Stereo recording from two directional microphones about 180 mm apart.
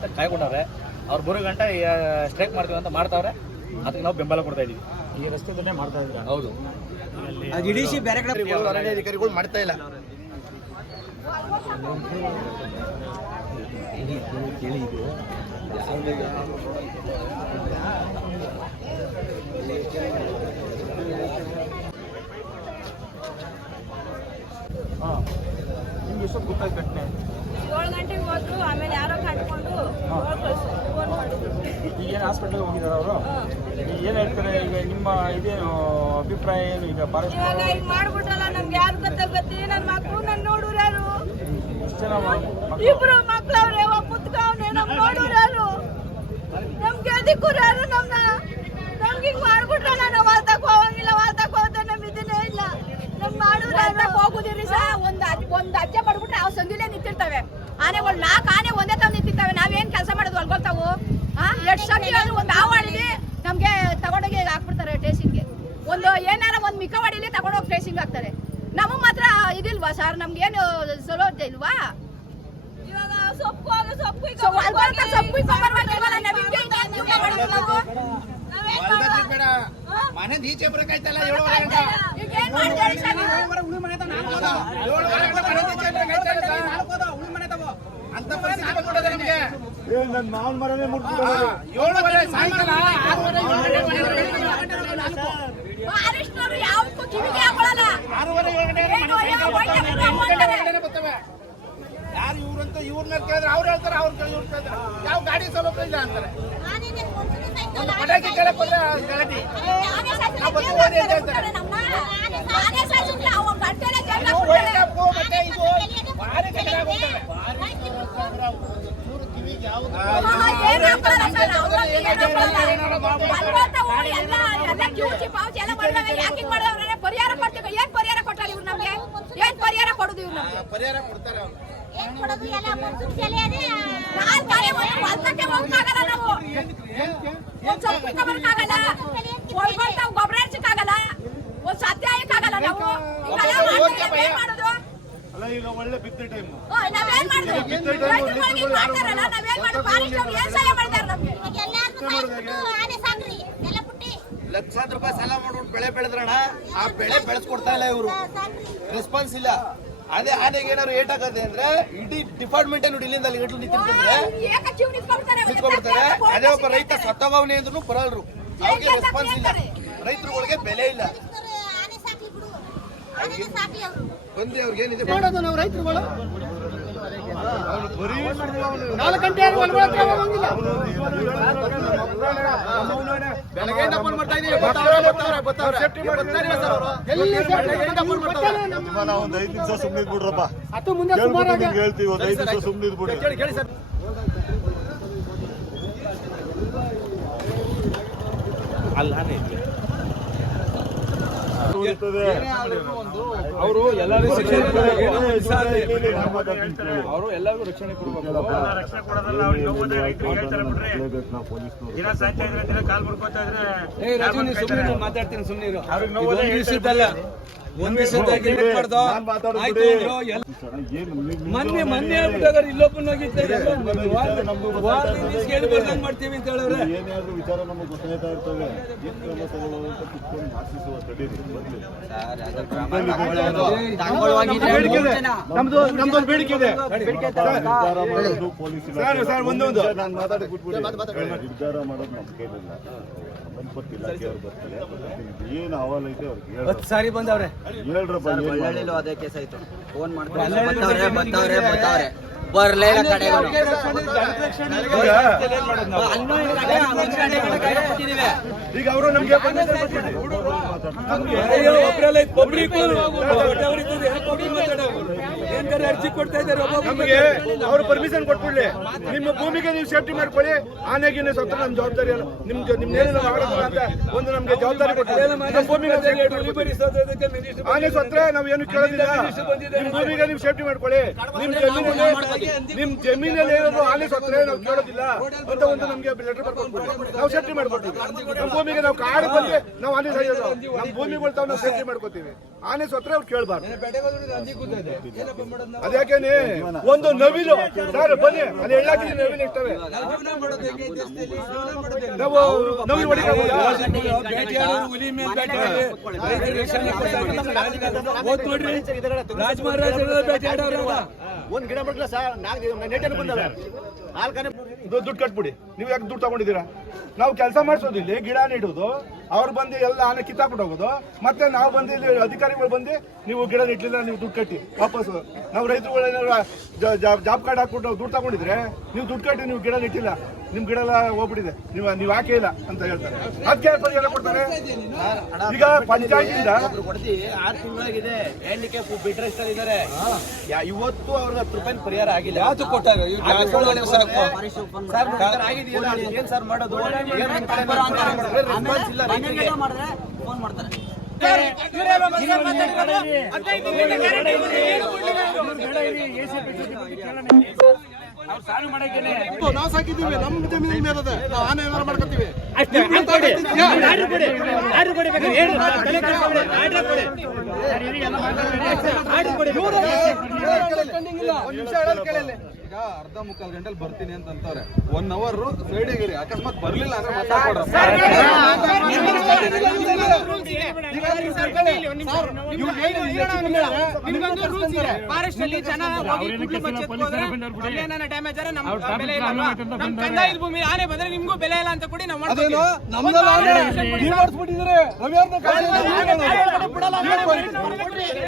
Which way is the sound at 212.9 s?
20° left (ahead or behind).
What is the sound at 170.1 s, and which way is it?
Speech, 15° right (ahead or behind).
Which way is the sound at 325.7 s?
10° right (ahead or behind).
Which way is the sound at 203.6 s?
40° right (ahead or behind).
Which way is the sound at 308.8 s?
Centre (ahead or behind).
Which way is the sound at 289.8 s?
Centre (ahead or behind).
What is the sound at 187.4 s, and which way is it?
Speech, centre (ahead or behind).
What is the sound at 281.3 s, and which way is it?
A man's voice, 5° right (ahead or behind).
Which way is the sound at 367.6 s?
Centre (ahead or behind).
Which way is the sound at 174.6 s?
60° right (ahead or behind).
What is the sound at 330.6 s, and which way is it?
Speech, 10° right (ahead or behind).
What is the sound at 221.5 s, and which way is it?
Speech, centre (ahead or behind).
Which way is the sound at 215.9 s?
15° right (ahead or behind).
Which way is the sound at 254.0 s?
Centre (ahead or behind).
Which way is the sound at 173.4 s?
Centre (ahead or behind).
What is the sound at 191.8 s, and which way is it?
Speech, 20° right (ahead or behind).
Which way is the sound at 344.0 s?
15° right (ahead or behind).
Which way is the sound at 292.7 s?
10° right (ahead or behind).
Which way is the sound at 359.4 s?
10° right (ahead or behind).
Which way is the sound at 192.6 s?
25° right (ahead or behind).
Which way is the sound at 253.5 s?
20° left (ahead or behind).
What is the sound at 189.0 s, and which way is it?
Speech, 30° right (ahead or behind).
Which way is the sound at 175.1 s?
Centre (ahead or behind).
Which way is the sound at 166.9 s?
35° right (ahead or behind).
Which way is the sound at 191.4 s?
Centre (ahead or behind).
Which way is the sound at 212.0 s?
20° left (ahead or behind).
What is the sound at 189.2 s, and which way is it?
Speech, 15° right (ahead or behind).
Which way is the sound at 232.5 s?
Centre (ahead or behind).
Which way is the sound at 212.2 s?
35° left (ahead or behind).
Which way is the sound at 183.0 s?
Centre (ahead or behind).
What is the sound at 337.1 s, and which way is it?
A man's voice, 15° right (ahead or behind).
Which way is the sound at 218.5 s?
Centre (ahead or behind).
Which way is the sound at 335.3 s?
15° right (ahead or behind).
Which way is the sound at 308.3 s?
10° right (ahead or behind).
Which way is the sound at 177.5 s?
Centre (ahead or behind).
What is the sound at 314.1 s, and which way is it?
A man's voice, 5° right (ahead or behind).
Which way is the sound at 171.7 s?
20° left (ahead or behind).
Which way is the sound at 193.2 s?
10° right (ahead or behind).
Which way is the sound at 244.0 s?
Centre (ahead or behind).